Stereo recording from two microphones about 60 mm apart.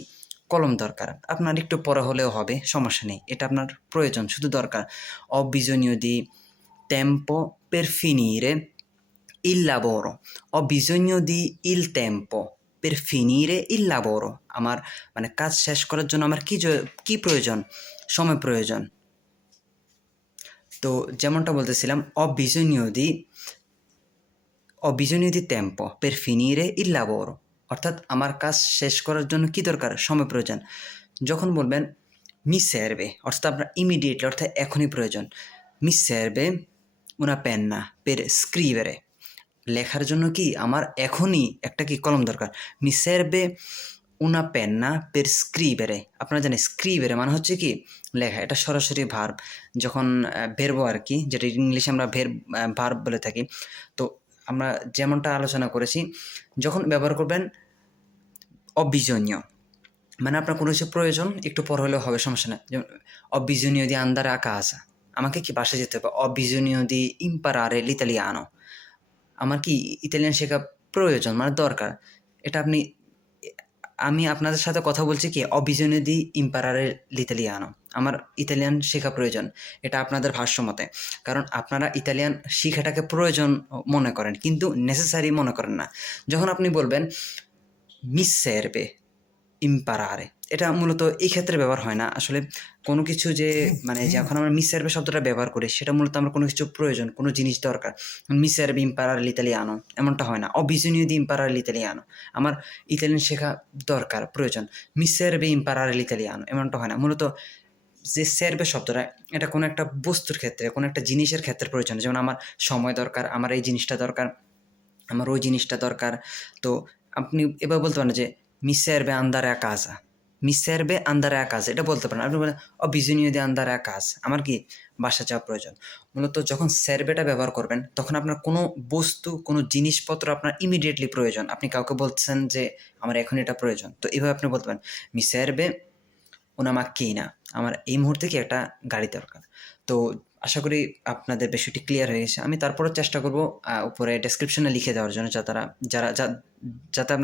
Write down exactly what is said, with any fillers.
কলম দরকার, আপনার একটু পরে হলেও হবে, সমস্যা নেই, এটা আপনার প্রয়োজন, শুধু দরকার ho bisogno di tempo per finire il lavoro, ho bisogno di il tempo per finire il lavoro, আমার মানে কাজ শেষ করার জন্য আমার কি কি প্রয়োজন, সময় প্রয়োজন। তো যেমনটা বলতেছিলাম ho bisogno di ho bisogno di tempo per finire il lavoro, অর্থাৎ আমার কাজ শেষ করার জন্য কি দরকার, সময় প্রয়োজন। যখন বলবেন mi serve, অর্থাৎ আপনার ইমিডিয়েটলি অর্থাৎ এখনই প্রয়োজন, mi serve una penna per scrivere, লেখার জন্য কি আমার এখনই একটা কি কলম দরকার, mi serve una penna per scrivere, আপনারা জানেন scrivere মানে হচ্ছে কি লেখা, এটা সরাসরি ভার্ব, যখন ভেরবো আর কি, যেটা ইংলিশে আমরা ভের ভার্ব বলে থাকি। তো আমরা যেমনটা আলোচনা করেছি, যখন ব্যবহার করবেন ho bisogno মানে আপনার কোনো কিছু প্রয়োজন, একটু পর হলেও হবে, সমস্যা না, যেমন ho bisogno di andare a casa, আমাকে কি বাসায় যেতে হবে, ho bisogno di imparare l'italiano, আমার কি ইতালিয়ান শেখা প্রয়োজন মানে দরকার। এটা আপনি আমি আপনাদের সাথে কথা বলছি কি ho bisogno di imparare l'italiano, আমার ইতালিয়ান শেখা প্রয়োজন, এটা আপনাদের ভাষ্য মতে, কারণ আপনারা ইতালিয়ান শেখাটাকে প্রয়োজন মনে করেন কিন্তু নেসেসারি মনে করেন না। যখন আপনি বলবেন mi serve imparare, এটা মূলত এই ক্ষেত্রে ব্যবহার হয় না, আসলে কোনো কিছু যে মানে যখন আমরা mi serve শব্দটা ব্যবহার করি সেটা মূলত আমরা কোনো কিছু প্রয়োজন, কোনো জিনিস দরকার, mi serve imparare l'italiano এমনটা হয় না, ho bisogno di imparare l'italiano, আমার ইতালিয়ান শেখা দরকার প্রয়োজন, mi serve imparare l'italiano এমনটা হয় না। মূলত যে serve শব্দটা এটা কোনো একটা বস্তুর ক্ষেত্রে, কোনো একটা জিনিসের ক্ষেত্রে প্রয়োজন, যেমন আমার সময় দরকার, আমার এই জিনিসটা দরকার, আমার ওই জিনিসটা দরকার। তো আপনি এবার বলতে পারেন যে mi serve andare a casa, mi serve andare a casa, এটা বলতে পারেন। আপনি বলেন ho bisogno di andare a casa, আমার কি বাসা যাওয়া প্রয়োজন। মূলত যখন serveটা ব্যবহার করবেন তখন আপনার কোনো বস্তু, কোনো জিনিসপত্র আপনার ইমিডিয়েটলি প্রয়োজন, আপনি কাউকে বলছেন যে আমার এখন এটা প্রয়োজন, তো এইভাবে আপনি বলতে পারেন mi serve una macchina, আমার এই মুহূর্তে কি একটা গাড়ি দরকার। তো আশা করি আপনাদের বিষয়টি ক্লিয়ার হয়ে গেছে। আমি তারপরে চেষ্টা করব উপরে ডেসক্রিপশনে লিখে দেওয়ার জন্য, যারা যারা যাতে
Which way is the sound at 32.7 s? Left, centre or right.
Right.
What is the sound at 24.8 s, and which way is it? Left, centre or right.
Speech, right.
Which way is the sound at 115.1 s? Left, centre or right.
Right.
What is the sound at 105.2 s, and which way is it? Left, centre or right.
Speech, right.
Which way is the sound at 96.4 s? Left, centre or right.
Right.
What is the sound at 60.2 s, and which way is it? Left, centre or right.
Speech, right.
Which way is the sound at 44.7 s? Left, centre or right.
Right.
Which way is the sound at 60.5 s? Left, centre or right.
Right.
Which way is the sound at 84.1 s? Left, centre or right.
Right.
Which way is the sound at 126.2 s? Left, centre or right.
Right.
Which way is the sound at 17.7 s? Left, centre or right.
Right.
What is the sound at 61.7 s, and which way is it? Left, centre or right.
Speech, right.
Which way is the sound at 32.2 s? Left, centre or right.
Right.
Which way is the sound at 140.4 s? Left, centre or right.
Right.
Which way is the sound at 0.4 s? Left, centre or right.
Right.